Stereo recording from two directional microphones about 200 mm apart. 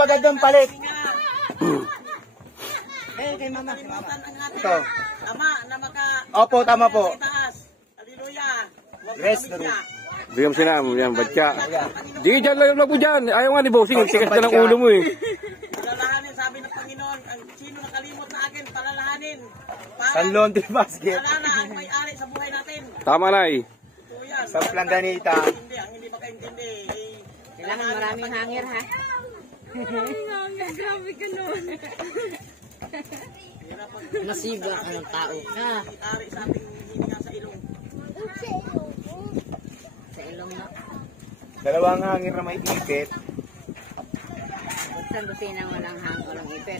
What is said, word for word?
Agad doon palit. Eh, kay mama. Ito. Tama, na maka... Opo, tama po. Hallelujah. Rest na rin. Bigyan sila, yan, batya. Di, dyan lang lang po dyan. Ayaw nga ni Bossing, sikat ka ng ulo mo eh. Palalahanin, sabi ng Panginoon, ang sino nakalimot na akin, palalahanin. San Laundry Basket. Wala na ang may-ari sa buhay natin. Tama na eh. Sa Plandanita. Hindi, ang hindi makaintindi. Kailangan maraming hangir ha. Maraming hangir, grabe ka nun. Masiga ka ng tao. May-ari sa ating hininga sa ilong. Sa ilong na. Dalawang hangir na may ipit. Buksan ko sinang walang hangir, walang ipit.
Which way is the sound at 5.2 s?
55° left (ahead or behind).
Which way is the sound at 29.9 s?
60° left (ahead or behind).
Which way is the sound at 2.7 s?
45° left (ahead or behind).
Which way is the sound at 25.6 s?
55° left (ahead or behind).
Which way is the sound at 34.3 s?
45° right (ahead or behind).